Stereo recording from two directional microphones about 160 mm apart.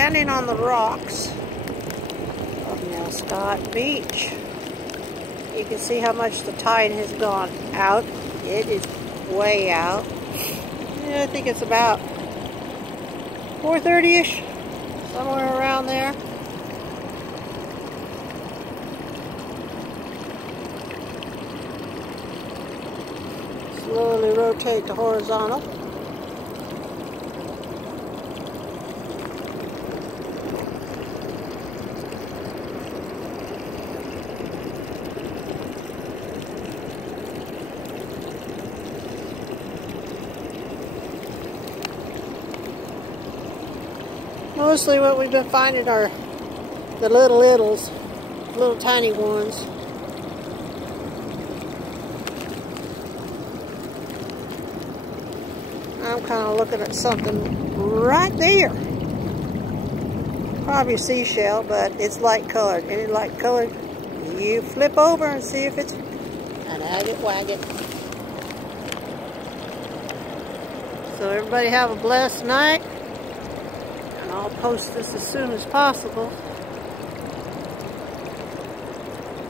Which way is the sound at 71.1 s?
10° right (ahead or behind).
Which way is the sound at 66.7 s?
30° right (ahead or behind).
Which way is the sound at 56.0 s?
20° right (ahead or behind).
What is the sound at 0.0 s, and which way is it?
Speech, 15° right (ahead or behind).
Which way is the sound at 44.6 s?
30° right (ahead or behind).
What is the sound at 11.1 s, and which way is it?
Speech, 5° right (ahead or behind).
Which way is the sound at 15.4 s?
10° right (ahead or behind).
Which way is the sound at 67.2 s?
35° right (ahead or behind).